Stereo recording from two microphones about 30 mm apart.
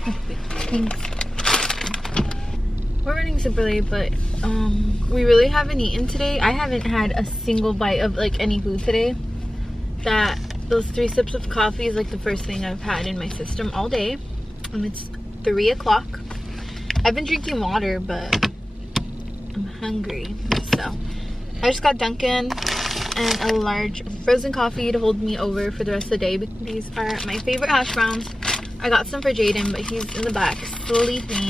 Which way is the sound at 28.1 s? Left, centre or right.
Left.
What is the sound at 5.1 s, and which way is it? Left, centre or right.
A woman's voice, centre.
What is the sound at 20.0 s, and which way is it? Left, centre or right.
Speech, centre.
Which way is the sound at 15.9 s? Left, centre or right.
Centre.